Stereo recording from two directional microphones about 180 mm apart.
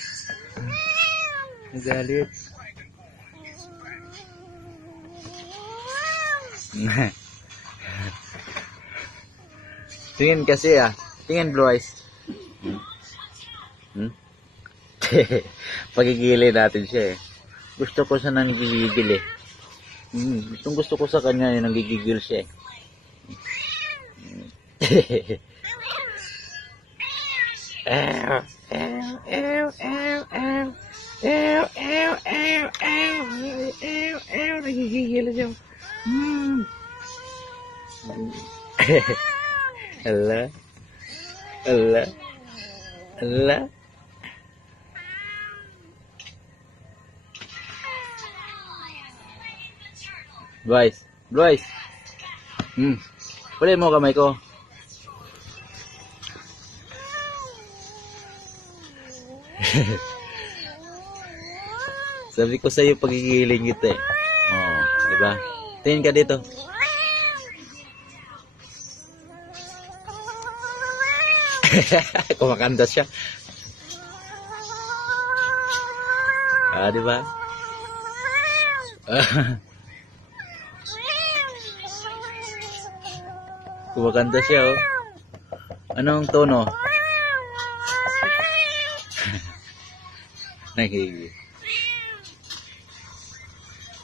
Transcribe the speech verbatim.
Galit. Tingin kasi ah. Tingin blue eyes. Hmm? Pagigilid natin siya eh. Gusto ko siya nang gigigil eh. Hmm. Itong gusto ko sa kanya yung nanggigigil siya eh. Ew, ew, ew, ew, ew. Ew, ew, ew, ew. Ew, ew, nagigigil siya. Hmm. Allah. Allah. Allah. Blue eyes. Blue eyes. Hmm. Pulay mo kamay ko. Sabi ko sa'yo pagigiling kita eh. Oh, diba? Tingin ka dito. Kumakanta siya. Ah, diba? Kumakanta siya oh. Anong tono? Nagigil.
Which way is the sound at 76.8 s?
10° left (ahead or behind).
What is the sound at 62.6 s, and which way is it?
Speech, 10° left (ahead or behind).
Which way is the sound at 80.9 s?
15° right (ahead or behind).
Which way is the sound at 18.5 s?
20° right (ahead or behind).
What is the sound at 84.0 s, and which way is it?
Speech, 10° left (ahead or behind).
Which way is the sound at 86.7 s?
15° right (ahead or behind).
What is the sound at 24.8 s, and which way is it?
Speech, centre (ahead or behind).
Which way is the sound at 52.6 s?
Centre (ahead or behind).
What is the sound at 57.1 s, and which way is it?
Cat, 15° right (ahead or behind).